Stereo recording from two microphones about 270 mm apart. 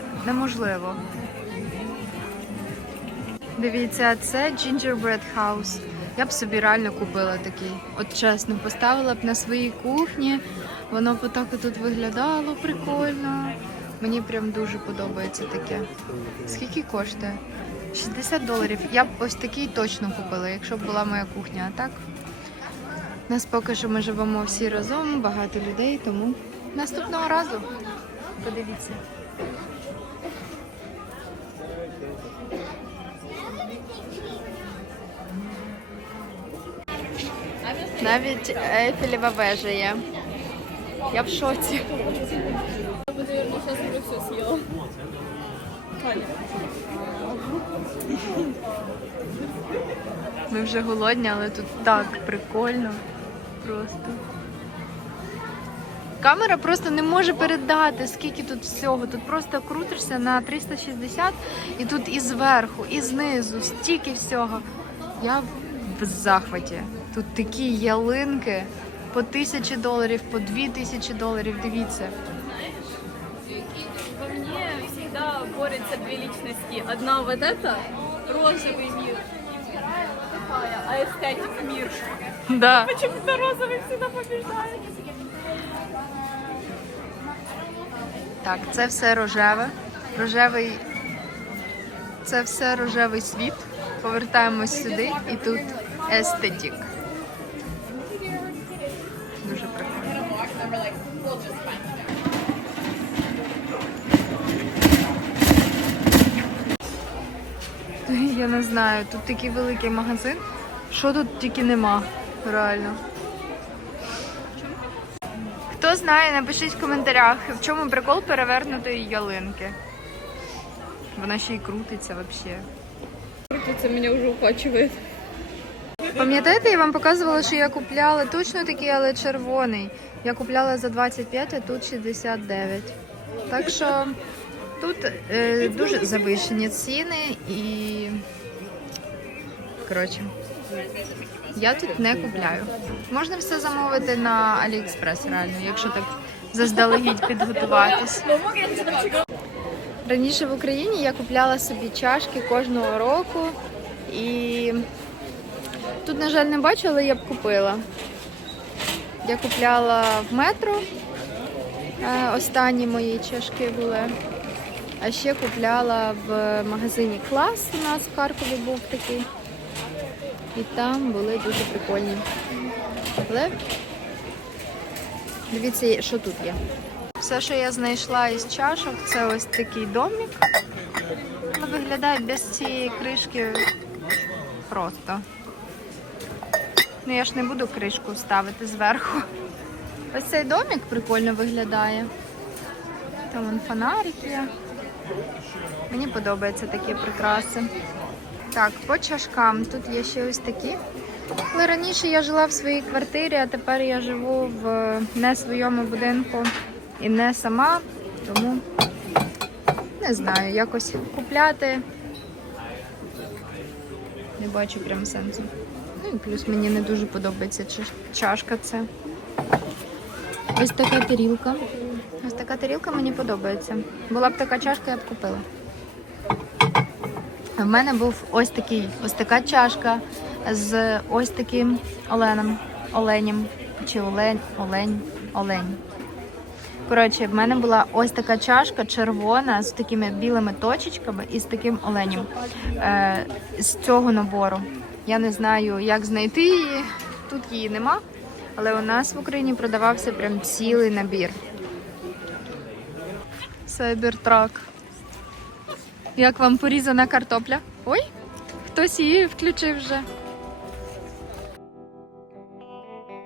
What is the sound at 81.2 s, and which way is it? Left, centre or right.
Speech, centre.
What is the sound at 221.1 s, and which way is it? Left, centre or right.
Speech, centre.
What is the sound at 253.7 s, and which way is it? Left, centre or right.
A woman's voice, centre.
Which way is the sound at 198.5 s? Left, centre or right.
Centre.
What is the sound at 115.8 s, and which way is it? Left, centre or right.
A woman's voice, centre.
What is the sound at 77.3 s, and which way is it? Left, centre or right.
A woman's voice, centre.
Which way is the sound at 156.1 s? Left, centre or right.
Centre.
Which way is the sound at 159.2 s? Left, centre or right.
Centre.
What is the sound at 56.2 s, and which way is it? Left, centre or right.
Speech, centre.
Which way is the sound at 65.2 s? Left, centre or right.
Centre.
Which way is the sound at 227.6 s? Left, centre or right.
Centre.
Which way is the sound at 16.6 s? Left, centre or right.
Centre.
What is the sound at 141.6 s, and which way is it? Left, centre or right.
A woman's voice, centre.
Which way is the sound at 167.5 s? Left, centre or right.
Centre.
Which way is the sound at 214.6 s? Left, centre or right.
Right.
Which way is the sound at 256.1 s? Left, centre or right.
Right.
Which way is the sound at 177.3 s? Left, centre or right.
Centre.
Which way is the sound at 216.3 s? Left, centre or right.
Centre.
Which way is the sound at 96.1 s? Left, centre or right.
Centre.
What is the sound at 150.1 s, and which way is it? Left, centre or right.
Speech, centre.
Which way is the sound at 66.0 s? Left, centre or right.
Centre.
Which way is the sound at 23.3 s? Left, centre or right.
Centre.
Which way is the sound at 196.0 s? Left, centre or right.
Centre.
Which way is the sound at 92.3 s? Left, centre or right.
Centre.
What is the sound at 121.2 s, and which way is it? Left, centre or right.
A woman's voice, centre.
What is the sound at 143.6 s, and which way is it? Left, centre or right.
A woman's voice, centre.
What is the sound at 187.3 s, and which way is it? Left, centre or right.
Speech, centre.